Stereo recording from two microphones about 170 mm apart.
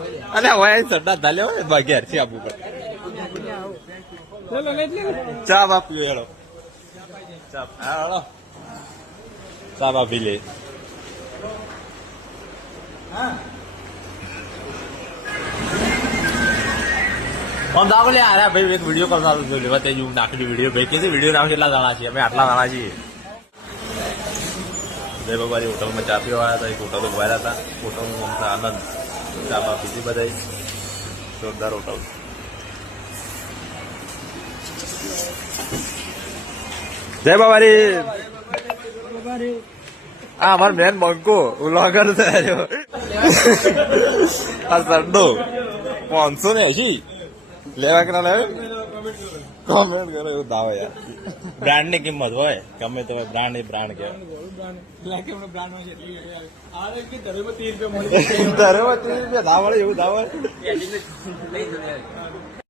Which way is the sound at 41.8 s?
10° right (ahead or behind).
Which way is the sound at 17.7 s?
30° left (ahead or behind).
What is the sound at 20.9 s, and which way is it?
A man's voice, 15° left (ahead or behind).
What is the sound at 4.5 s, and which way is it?
Speech, 35° left (ahead or behind).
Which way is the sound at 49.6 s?
30° right (ahead or behind).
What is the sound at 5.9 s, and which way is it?
A man's voice, 35° right (ahead or behind).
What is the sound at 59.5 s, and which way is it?
A man's voice, 45° right (ahead or behind).